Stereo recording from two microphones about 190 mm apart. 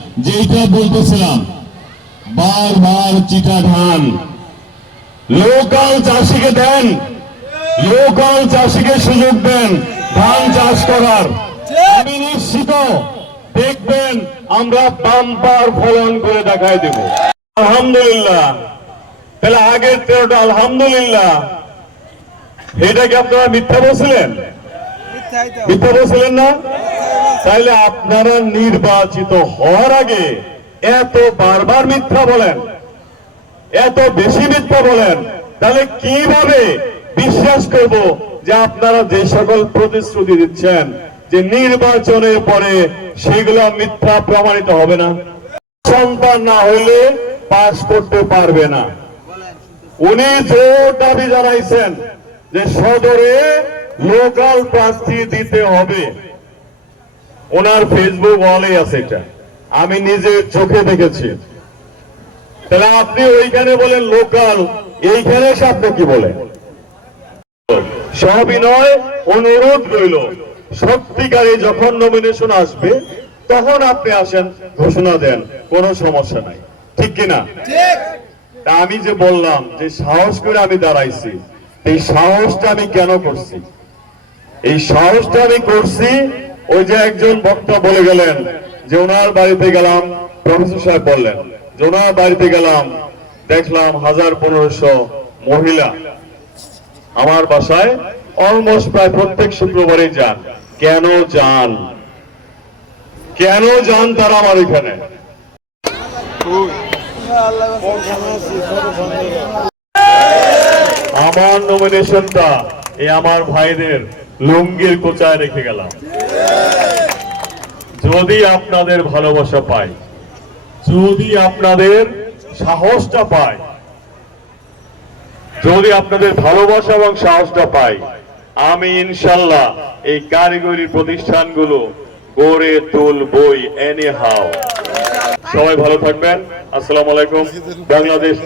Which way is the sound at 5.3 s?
40° right (ahead or behind).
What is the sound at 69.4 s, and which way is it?
A man's voice, 55° right (ahead or behind).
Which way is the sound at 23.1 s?
50° right (ahead or behind).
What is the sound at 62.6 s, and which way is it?
A man's voice, 50° right (ahead or behind).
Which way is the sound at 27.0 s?
40° right (ahead or behind).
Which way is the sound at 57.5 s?
55° right (ahead or behind).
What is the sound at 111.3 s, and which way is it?
A man's voice, 55° right (ahead or behind).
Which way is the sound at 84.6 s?
55° right (ahead or behind).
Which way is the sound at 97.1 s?
60° right (ahead or behind).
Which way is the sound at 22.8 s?
50° right (ahead or behind).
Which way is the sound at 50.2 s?
55° right (ahead or behind).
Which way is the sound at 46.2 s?
50° right (ahead or behind).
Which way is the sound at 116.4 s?
45° right (ahead or behind).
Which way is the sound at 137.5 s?
45° right (ahead or behind).